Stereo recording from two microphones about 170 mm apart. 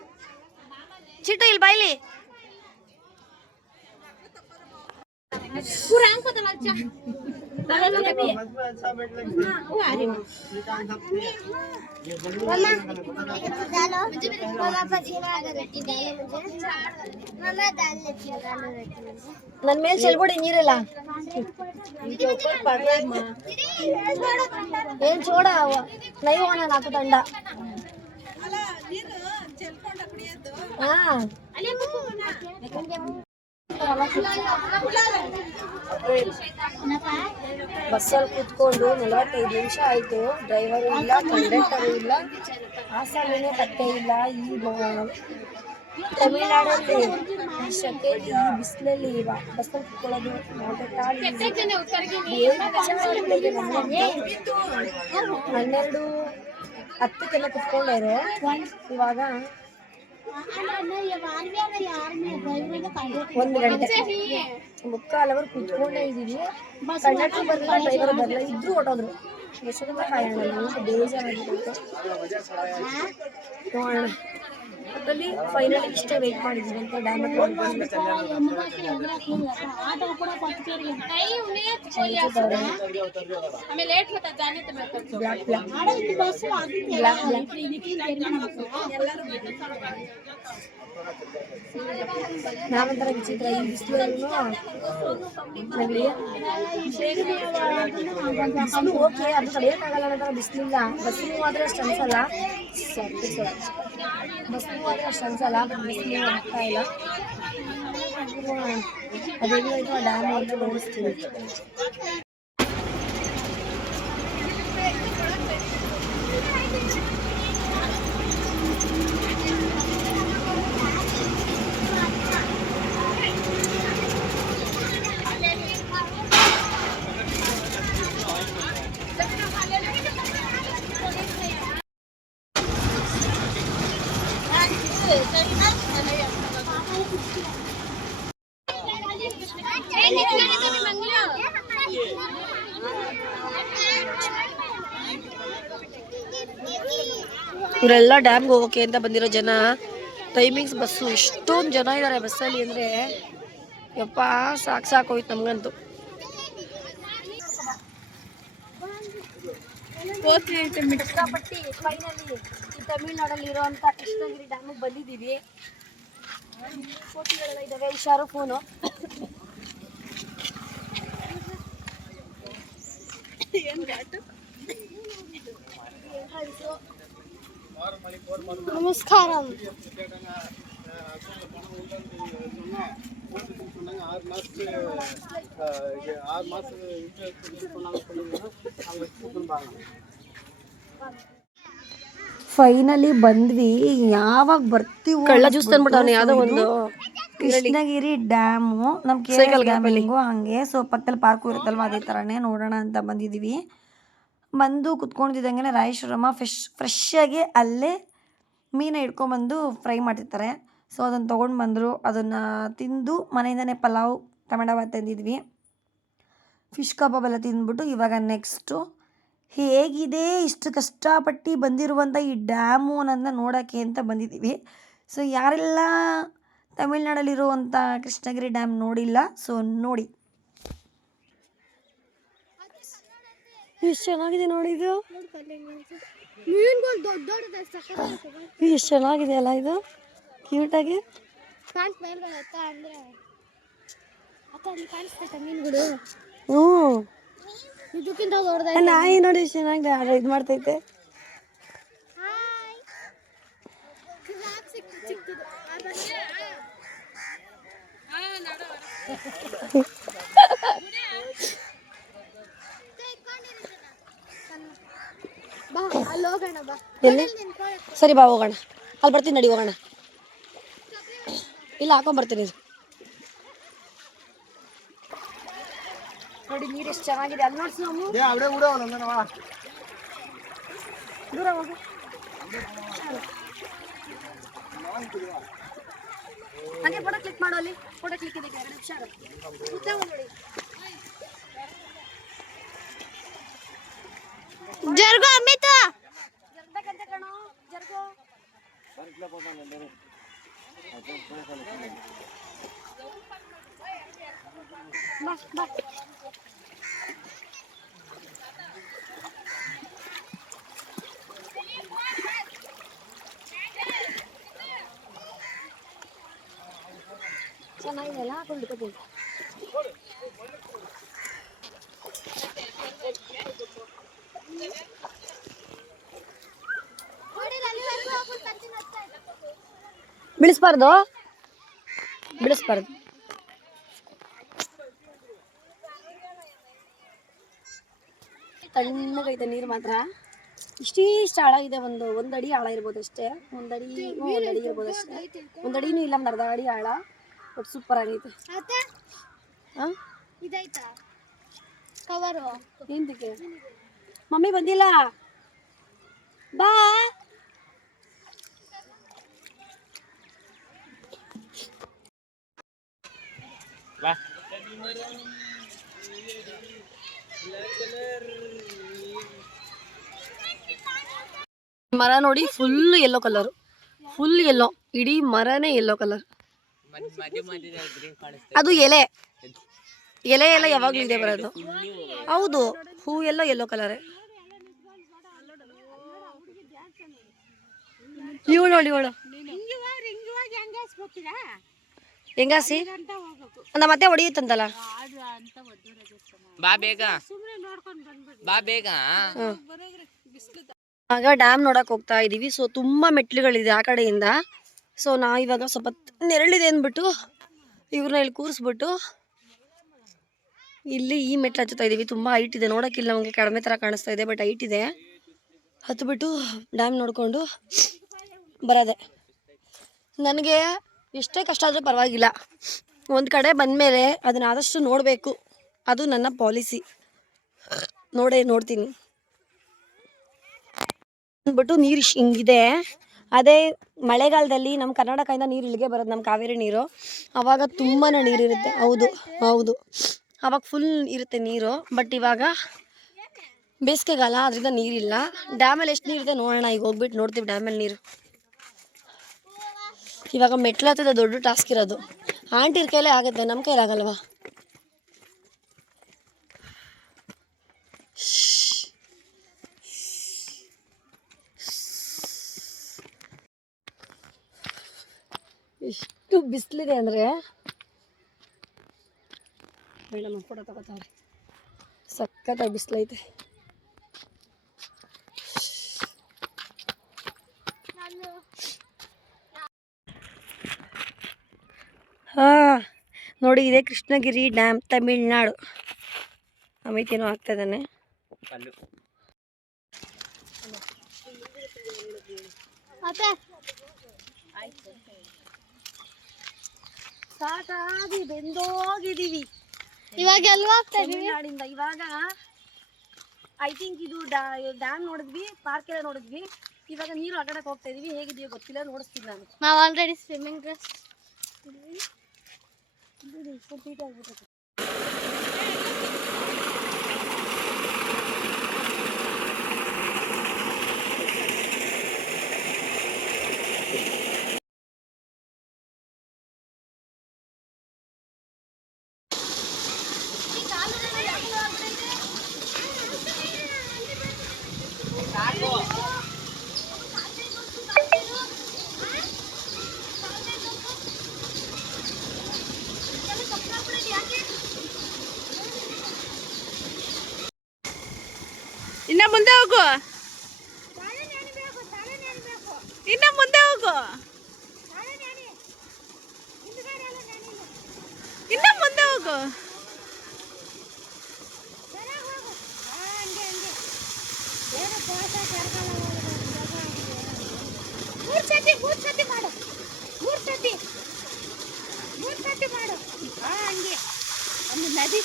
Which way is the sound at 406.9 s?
40° left (ahead or behind).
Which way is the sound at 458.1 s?
55° left (ahead or behind).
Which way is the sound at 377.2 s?
75° left (ahead or behind).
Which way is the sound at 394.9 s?
15° right (ahead or behind).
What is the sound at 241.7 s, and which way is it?
Speech, 80° right.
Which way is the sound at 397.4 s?
5° left (ahead or behind).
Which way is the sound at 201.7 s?
Centre (ahead or behind).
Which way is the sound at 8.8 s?
10° left (ahead or behind).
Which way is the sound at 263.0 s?
90° left.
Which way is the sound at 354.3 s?
35° left (ahead or behind).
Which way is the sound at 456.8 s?
10° left (ahead or behind).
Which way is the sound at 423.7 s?
25° left (ahead or behind).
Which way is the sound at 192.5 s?
10° right (ahead or behind).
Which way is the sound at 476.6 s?
Centre (ahead or behind).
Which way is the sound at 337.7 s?
90° right.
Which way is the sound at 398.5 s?
55° left (ahead or behind).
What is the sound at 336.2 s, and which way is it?
Children playing, 15° right (ahead or behind).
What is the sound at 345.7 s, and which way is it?
Speech, 25° left (ahead or behind).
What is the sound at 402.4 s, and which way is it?
Speech, 30° left (ahead or behind).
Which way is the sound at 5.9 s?
40° left (ahead or behind).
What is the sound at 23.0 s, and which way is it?
A woman's voice, 30° left (ahead or behind).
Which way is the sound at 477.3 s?
5° left (ahead or behind).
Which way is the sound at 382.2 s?
20° left (ahead or behind).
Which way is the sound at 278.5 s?
20° left (ahead or behind).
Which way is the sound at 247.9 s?
90° right.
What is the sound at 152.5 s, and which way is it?
Speech, 35° left (ahead or behind).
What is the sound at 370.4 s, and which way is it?
Children playing, 30° left (ahead or behind).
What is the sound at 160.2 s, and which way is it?
Speech, 70° left (ahead or behind).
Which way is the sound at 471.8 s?
20° left (ahead or behind).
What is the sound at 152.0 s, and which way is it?
Speech, centre (ahead or behind).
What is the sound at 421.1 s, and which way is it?
Speech, 40° left (ahead or behind).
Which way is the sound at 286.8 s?
5° right (ahead or behind).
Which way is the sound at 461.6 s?
20° left (ahead or behind).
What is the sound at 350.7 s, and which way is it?
A child's voice, 20° right (ahead or behind).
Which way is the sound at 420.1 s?
35° left (ahead or behind).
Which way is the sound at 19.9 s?
25° left (ahead or behind).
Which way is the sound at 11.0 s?
45° left (ahead or behind).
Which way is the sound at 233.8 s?
30° right (ahead or behind).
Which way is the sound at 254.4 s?
75° left (ahead or behind).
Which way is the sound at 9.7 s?
40° left (ahead or behind).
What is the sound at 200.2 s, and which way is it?
A woman's voice, 10° right (ahead or behind).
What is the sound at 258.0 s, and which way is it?
Boat, 60° left (ahead or behind).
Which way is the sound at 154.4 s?
5° left (ahead or behind).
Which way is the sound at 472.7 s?
20° left (ahead or behind).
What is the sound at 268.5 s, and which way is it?
Speech, 30° right (ahead or behind).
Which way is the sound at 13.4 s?
10° left (ahead or behind).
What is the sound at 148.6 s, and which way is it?
Speech, 25° left (ahead or behind).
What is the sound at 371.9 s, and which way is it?
Speech, 5° left (ahead or behind).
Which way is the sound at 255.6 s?
70° left (ahead or behind).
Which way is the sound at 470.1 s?
40° right (ahead or behind).